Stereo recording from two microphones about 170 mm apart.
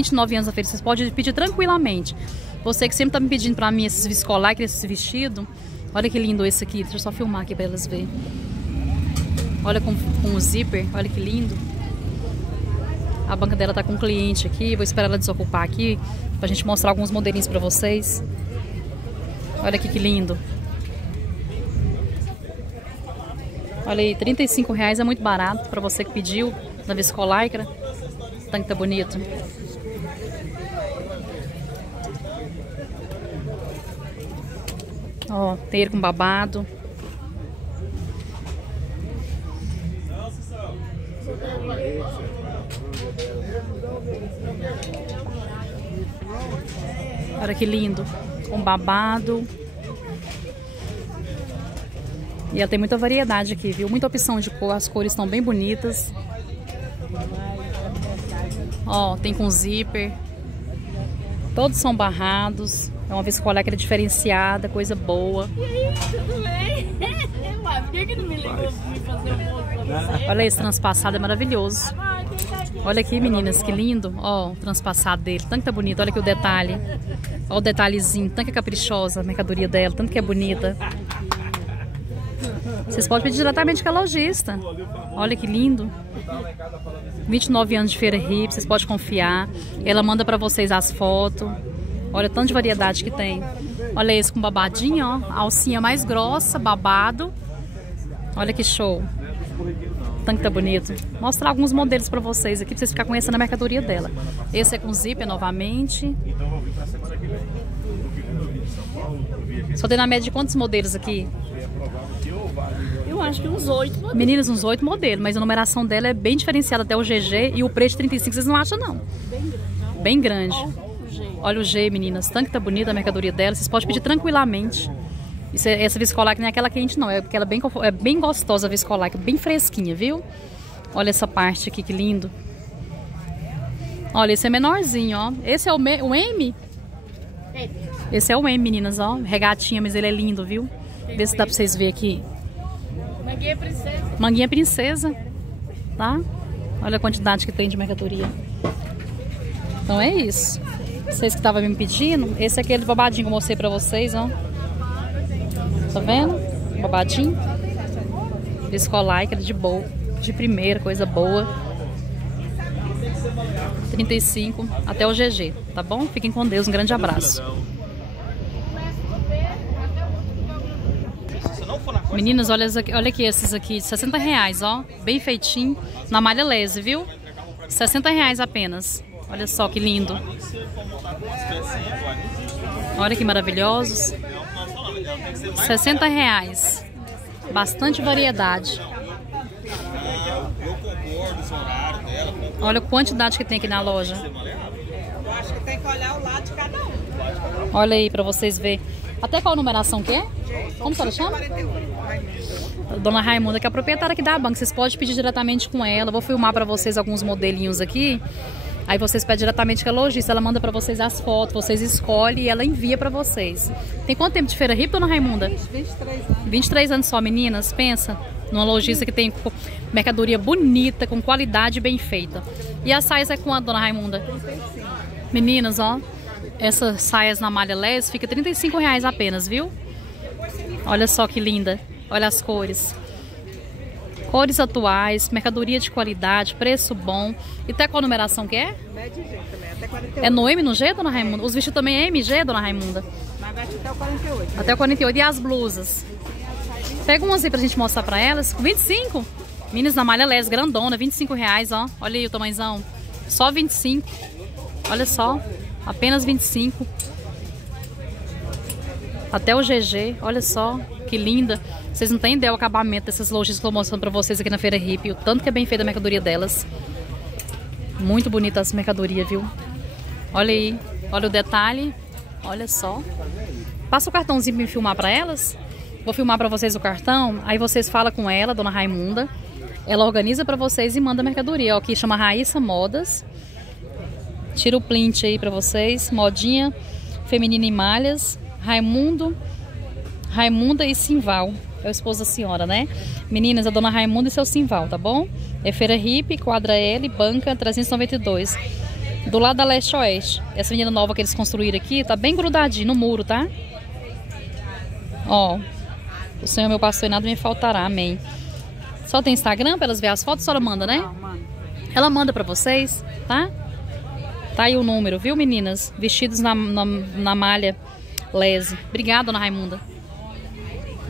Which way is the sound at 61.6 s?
5° right (ahead or behind).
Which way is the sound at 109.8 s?
5° left (ahead or behind).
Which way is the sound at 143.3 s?
75° right (ahead or behind).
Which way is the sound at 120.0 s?
10° right (ahead or behind).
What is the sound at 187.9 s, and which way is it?
A woman's voice, 30° right (ahead or behind).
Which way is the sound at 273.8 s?
15° right (ahead or behind).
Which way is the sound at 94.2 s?
Centre (ahead or behind).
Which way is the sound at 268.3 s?
10° right (ahead or behind).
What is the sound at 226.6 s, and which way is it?
A woman's voice, 25° right (ahead or behind).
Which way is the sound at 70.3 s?
10° right (ahead or behind).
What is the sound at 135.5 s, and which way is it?
Speech, 25° right (ahead or behind).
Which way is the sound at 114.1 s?
10° right (ahead or behind).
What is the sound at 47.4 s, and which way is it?
A woman's voice, 10° right (ahead or behind).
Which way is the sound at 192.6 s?
15° right (ahead or behind).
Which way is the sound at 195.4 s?
85° right.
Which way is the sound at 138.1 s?
15° right (ahead or behind).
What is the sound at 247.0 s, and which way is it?
Speech, 20° right (ahead or behind).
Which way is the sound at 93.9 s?
15° right (ahead or behind).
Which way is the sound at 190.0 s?
70° right (ahead or behind).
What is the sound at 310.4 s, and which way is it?
A man's voice, 10° right (ahead or behind).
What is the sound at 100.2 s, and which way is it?
Speech, 10° right (ahead or behind).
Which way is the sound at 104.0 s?
5° right (ahead or behind).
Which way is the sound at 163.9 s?
Centre (ahead or behind).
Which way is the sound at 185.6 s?
5° right (ahead or behind).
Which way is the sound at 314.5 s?
5° right (ahead or behind).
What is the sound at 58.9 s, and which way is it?
Speech, 5° right (ahead or behind).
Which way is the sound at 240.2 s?
5° left (ahead or behind).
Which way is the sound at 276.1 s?
10° right (ahead or behind).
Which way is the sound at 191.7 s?
90° right.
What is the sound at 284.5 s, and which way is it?
Speech, 10° right (ahead or behind).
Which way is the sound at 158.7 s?
5° right (ahead or behind).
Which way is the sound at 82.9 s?
15° right (ahead or behind).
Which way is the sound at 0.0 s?
5° right (ahead or behind).